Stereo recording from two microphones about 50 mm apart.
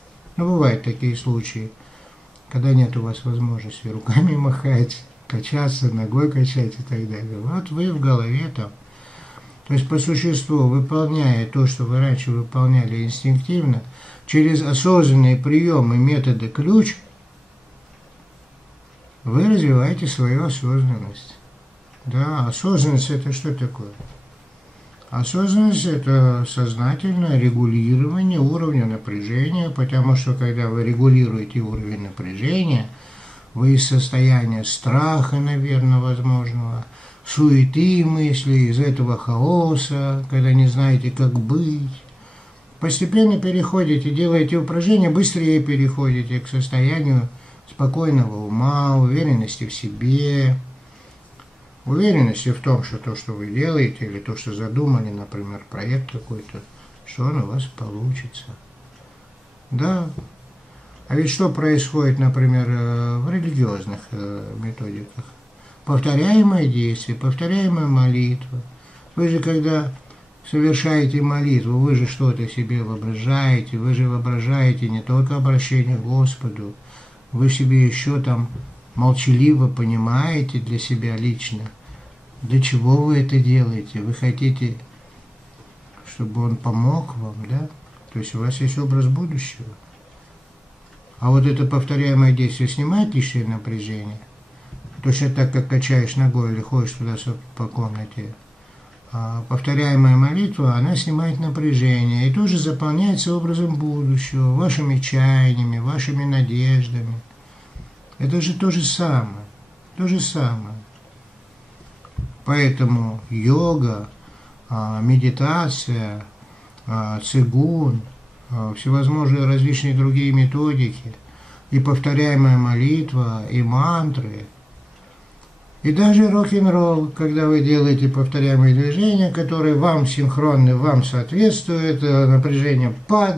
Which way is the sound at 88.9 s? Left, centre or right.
Centre.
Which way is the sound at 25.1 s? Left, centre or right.
Centre.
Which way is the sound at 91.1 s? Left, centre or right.
Left.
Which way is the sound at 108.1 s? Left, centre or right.
Centre.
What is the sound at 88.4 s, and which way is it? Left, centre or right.
Speech, centre.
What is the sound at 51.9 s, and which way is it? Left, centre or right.
Speech, centre.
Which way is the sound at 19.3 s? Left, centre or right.
Centre.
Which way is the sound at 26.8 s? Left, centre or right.
Centre.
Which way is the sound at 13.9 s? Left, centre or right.
Left.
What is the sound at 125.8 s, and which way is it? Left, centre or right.
Speech, left.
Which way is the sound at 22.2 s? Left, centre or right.
Centre.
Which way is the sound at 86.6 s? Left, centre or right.
Left.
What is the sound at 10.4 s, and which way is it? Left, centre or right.
Speech, centre.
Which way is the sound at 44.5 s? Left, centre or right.
Centre.